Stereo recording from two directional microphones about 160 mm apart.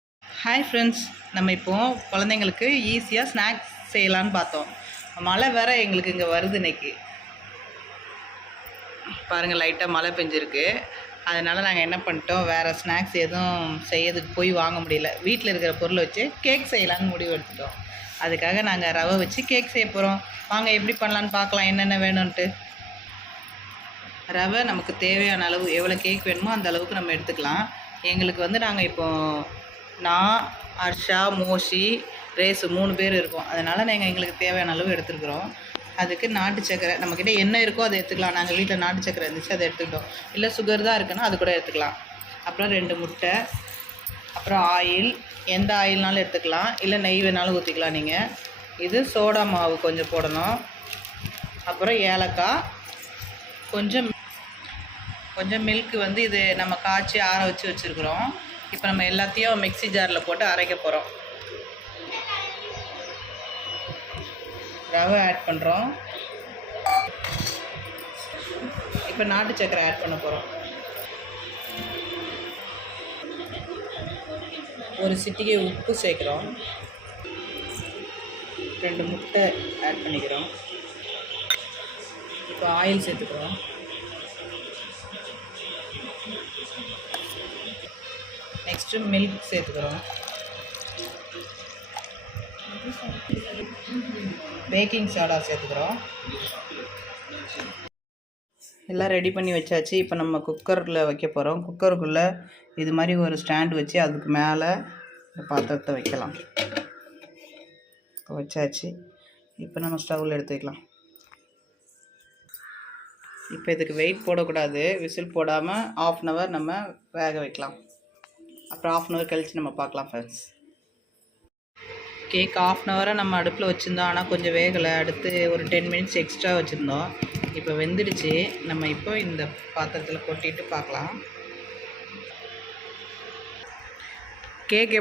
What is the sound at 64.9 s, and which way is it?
Speech, 55° right (ahead or behind).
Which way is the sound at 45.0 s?
10° left (ahead or behind).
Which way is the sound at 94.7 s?
50° right (ahead or behind).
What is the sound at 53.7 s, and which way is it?
Speech, 5° left (ahead or behind).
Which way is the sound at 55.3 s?
Centre (ahead or behind).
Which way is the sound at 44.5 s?
10° left (ahead or behind).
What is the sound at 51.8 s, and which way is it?
Speech, 10° left (ahead or behind).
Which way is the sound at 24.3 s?
Centre (ahead or behind).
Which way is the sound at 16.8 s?
25° left (ahead or behind).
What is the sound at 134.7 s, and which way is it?
Speech, centre (ahead or behind).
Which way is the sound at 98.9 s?
Centre (ahead or behind).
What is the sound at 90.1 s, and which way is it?
Water, 15° left (ahead or behind).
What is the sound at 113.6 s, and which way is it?
Speech, centre (ahead or behind).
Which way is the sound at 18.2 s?
5° left (ahead or behind).